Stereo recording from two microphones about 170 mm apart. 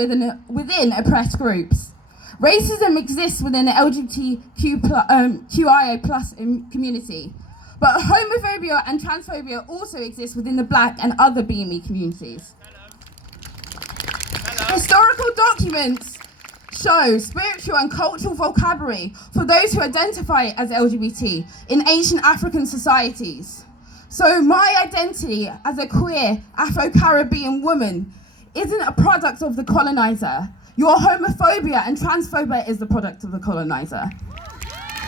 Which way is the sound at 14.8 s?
25° left (ahead or behind).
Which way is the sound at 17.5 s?
25° left (ahead or behind).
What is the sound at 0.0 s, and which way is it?
A woman's voice, 25° left (ahead or behind).